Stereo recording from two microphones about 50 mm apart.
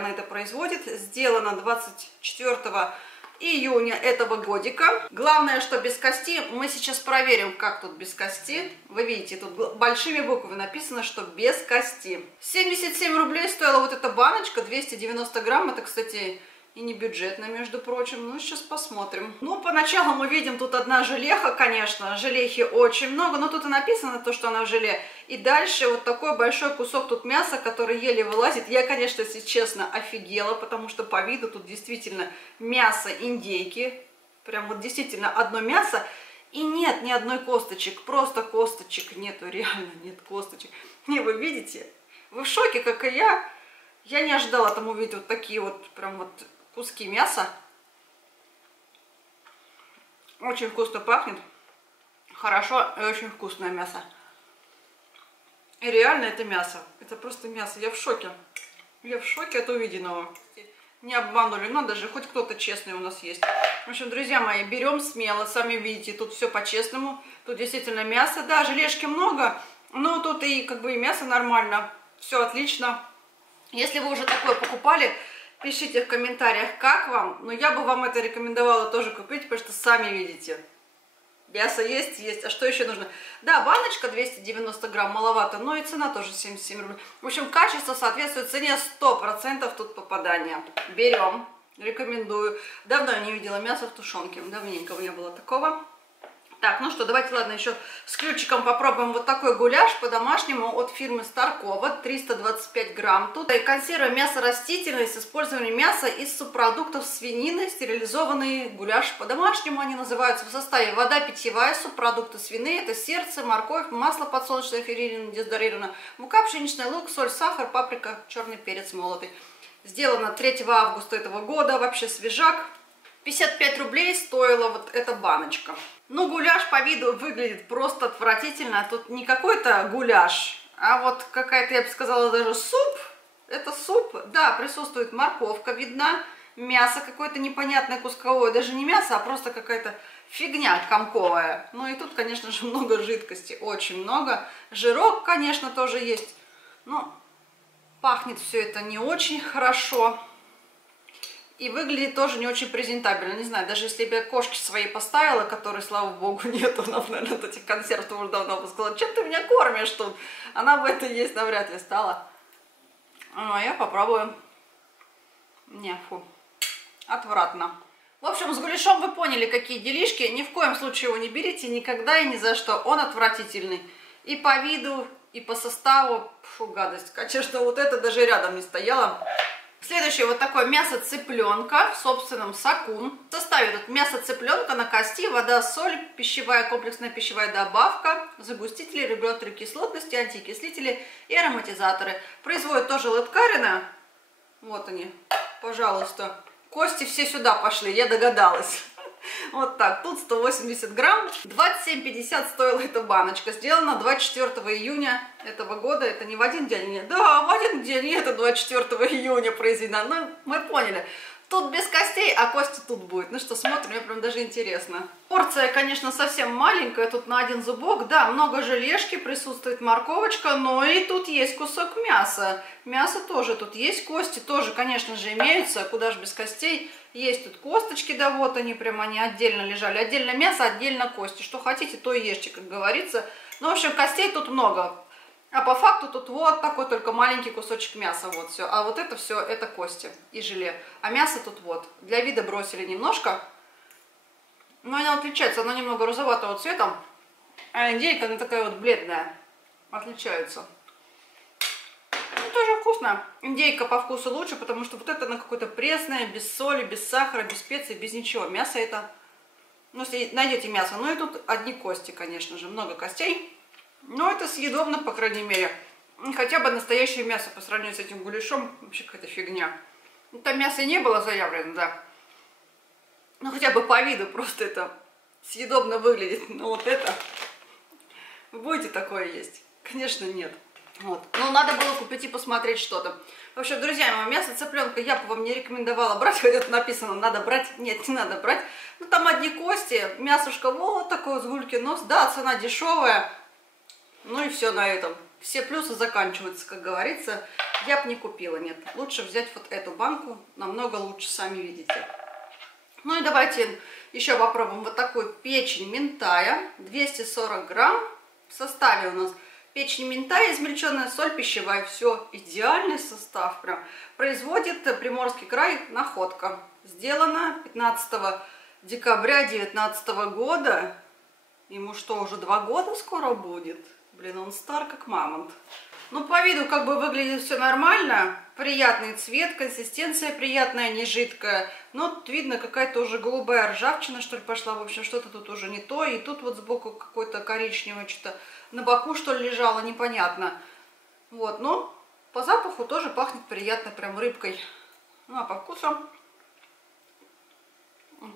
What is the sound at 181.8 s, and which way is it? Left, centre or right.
Speech, centre.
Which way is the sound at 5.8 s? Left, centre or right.
Centre.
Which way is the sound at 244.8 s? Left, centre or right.
Centre.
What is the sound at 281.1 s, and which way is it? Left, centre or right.
A woman's voice, centre.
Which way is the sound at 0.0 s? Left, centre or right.
Centre.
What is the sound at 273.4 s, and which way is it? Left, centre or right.
Speech, centre.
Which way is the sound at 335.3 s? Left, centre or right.
Centre.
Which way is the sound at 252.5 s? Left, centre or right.
Centre.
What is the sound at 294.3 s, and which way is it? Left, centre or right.
Speech, centre.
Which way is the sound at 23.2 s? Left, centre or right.
Centre.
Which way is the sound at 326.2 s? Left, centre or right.
Centre.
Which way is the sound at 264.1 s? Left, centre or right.
Centre.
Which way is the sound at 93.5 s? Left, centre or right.
Centre.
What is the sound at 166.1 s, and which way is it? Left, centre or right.
Dishes, centre.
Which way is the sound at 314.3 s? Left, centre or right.
Centre.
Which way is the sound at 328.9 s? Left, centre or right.
Centre.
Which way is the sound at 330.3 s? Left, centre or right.
Centre.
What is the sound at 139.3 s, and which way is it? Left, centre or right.
A woman's voice, centre.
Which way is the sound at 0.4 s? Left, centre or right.
Centre.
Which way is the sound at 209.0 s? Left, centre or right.
Centre.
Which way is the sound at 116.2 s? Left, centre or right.
Centre.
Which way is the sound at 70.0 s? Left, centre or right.
Centre.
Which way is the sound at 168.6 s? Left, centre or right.
Centre.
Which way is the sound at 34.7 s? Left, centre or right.
Centre.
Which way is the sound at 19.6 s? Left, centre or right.
Centre.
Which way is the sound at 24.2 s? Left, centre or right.
Centre.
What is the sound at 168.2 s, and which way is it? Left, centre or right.
Speech, centre.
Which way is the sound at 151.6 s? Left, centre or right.
Centre.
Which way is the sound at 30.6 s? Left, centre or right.
Centre.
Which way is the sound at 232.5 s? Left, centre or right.
Centre.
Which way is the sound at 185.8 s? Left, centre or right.
Centre.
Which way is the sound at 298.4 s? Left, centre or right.
Centre.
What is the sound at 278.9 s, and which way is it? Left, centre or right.
Speech, centre.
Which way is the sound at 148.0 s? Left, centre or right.
Centre.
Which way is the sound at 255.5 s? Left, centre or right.
Centre.